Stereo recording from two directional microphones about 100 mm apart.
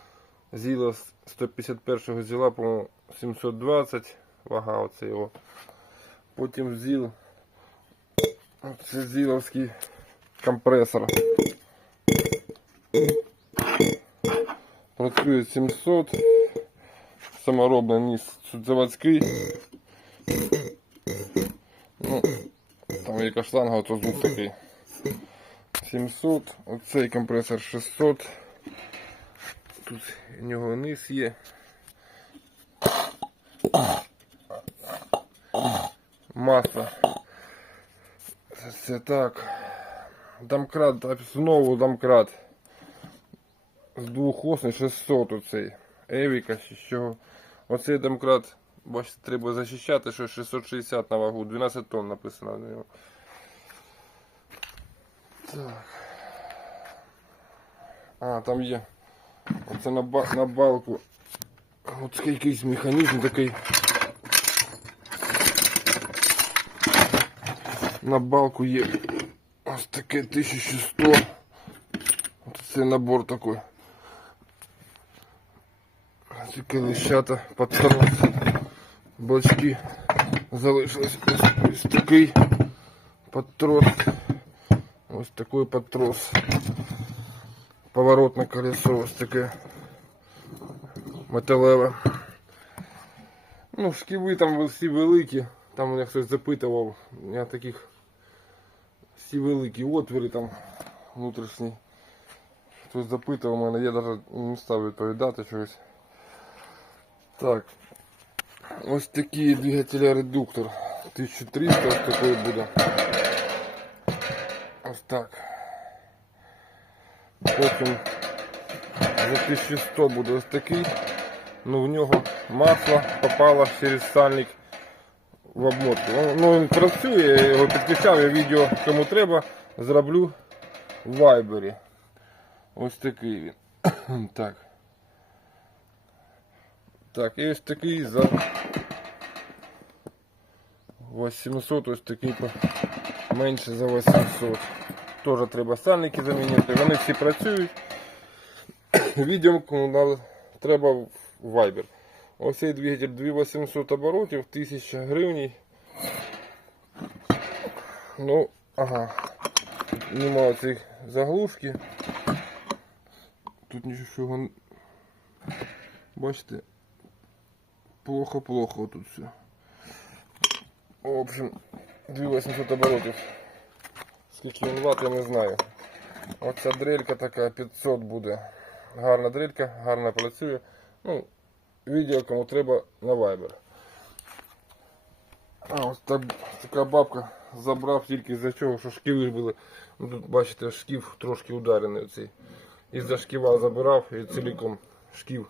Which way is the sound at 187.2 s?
15° right (ahead or behind).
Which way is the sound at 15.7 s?
50° right (ahead or behind).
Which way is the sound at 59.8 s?
5° left (ahead or behind).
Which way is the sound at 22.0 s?
5° right (ahead or behind).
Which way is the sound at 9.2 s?
Centre (ahead or behind).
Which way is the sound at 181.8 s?
40° right (ahead or behind).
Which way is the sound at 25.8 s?
25° right (ahead or behind).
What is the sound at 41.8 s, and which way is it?
Speech, 20° right (ahead or behind).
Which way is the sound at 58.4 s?
5° right (ahead or behind).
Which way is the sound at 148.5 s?
45° right (ahead or behind).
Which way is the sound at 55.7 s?
Centre (ahead or behind).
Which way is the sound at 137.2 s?
55° right (ahead or behind).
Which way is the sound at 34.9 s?
15° right (ahead or behind).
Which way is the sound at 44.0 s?
20° right (ahead or behind).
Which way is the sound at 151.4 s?
50° right (ahead or behind).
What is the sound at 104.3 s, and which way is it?
Speech, 35° right (ahead or behind).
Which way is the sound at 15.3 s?
40° right (ahead or behind).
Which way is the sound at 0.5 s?
20° right (ahead or behind).